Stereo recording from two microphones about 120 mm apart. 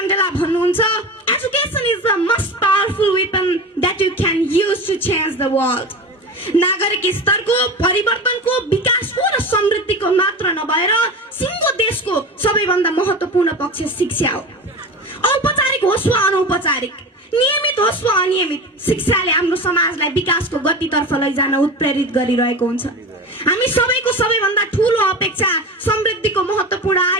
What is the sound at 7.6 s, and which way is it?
Speech, 50° left (ahead or behind).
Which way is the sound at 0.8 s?
50° left (ahead or behind).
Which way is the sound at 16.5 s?
45° left (ahead or behind).